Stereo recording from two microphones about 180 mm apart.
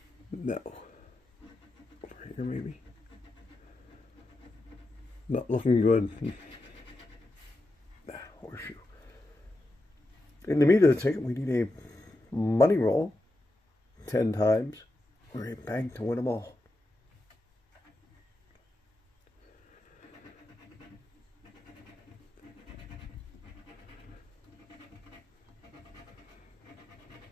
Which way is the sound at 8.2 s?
20° left (ahead or behind).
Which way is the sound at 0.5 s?
45° left (ahead or behind).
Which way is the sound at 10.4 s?
15° left (ahead or behind).